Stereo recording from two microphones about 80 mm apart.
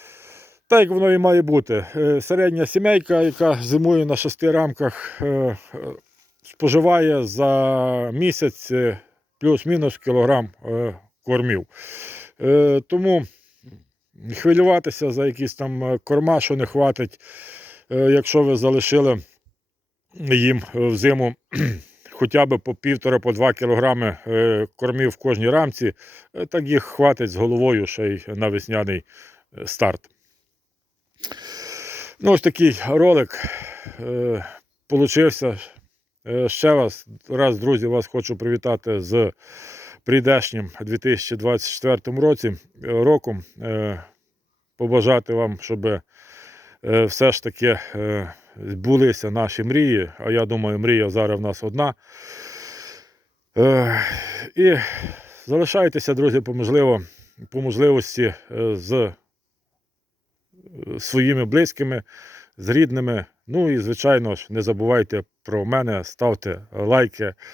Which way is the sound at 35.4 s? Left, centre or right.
Centre.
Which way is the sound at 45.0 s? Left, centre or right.
Right.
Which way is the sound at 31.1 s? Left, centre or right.
Right.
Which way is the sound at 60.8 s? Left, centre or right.
Right.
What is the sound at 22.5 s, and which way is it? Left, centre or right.
Speech, right.